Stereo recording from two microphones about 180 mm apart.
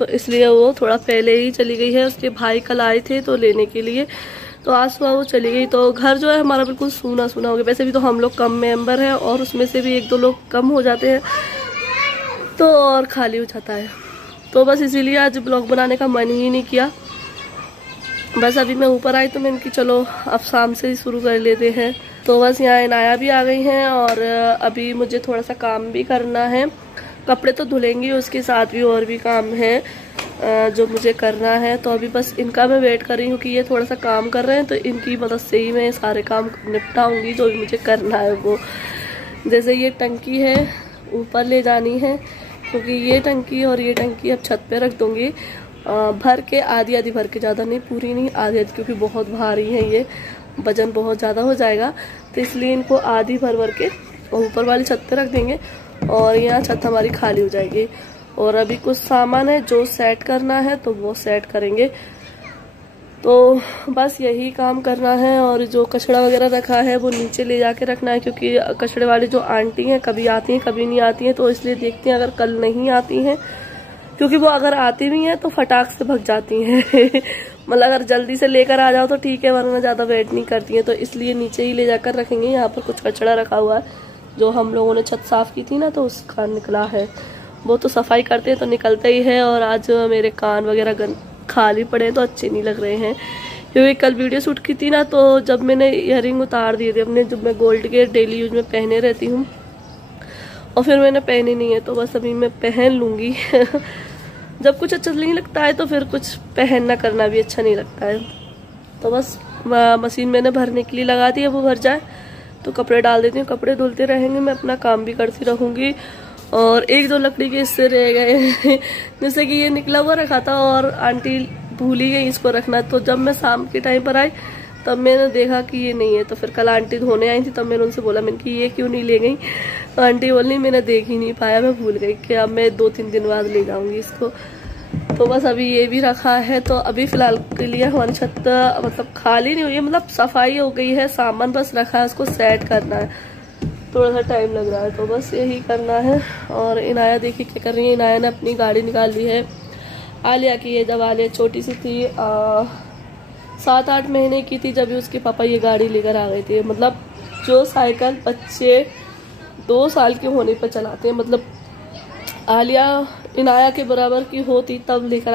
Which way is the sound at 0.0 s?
Centre (ahead or behind).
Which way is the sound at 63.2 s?
10° left (ahead or behind).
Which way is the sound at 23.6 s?
10° left (ahead or behind).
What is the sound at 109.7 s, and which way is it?
Speech, 5° left (ahead or behind).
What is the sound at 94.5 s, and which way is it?
Speech, 5° left (ahead or behind).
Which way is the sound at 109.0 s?
15° left (ahead or behind).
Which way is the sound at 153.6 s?
25° left (ahead or behind).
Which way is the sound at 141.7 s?
15° left (ahead or behind).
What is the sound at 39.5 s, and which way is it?
Speech, 15° left (ahead or behind).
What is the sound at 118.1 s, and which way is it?
Speech, 20° left (ahead or behind).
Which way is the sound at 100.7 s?
Centre (ahead or behind).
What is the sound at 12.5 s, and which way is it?
Speech, 15° left (ahead or behind).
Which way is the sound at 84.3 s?
25° right (ahead or behind).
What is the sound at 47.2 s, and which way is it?
A woman's voice, 20° left (ahead or behind).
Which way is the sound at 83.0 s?
Centre (ahead or behind).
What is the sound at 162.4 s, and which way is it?
A woman's voice, 25° left (ahead or behind).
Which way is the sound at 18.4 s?
10° left (ahead or behind).